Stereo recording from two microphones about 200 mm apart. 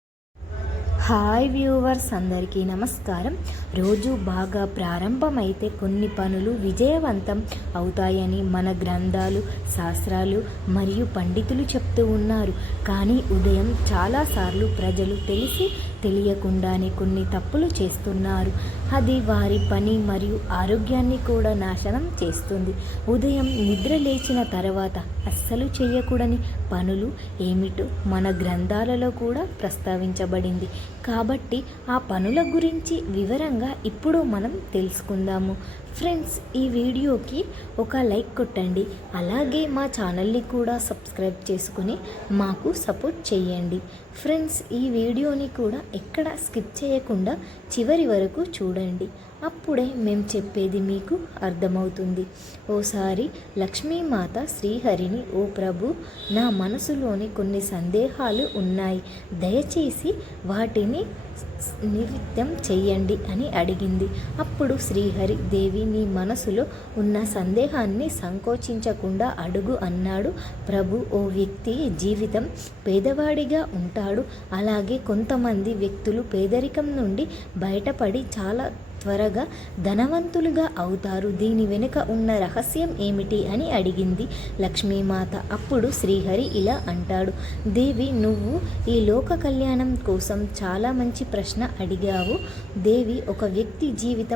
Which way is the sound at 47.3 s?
5° left (ahead or behind).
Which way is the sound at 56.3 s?
Centre (ahead or behind).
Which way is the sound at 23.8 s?
10° left (ahead or behind).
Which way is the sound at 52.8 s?
5° left (ahead or behind).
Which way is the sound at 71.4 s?
5° left (ahead or behind).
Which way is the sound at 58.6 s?
Centre (ahead or behind).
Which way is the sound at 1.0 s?
10° left (ahead or behind).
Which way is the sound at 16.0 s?
10° left (ahead or behind).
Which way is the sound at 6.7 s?
10° left (ahead or behind).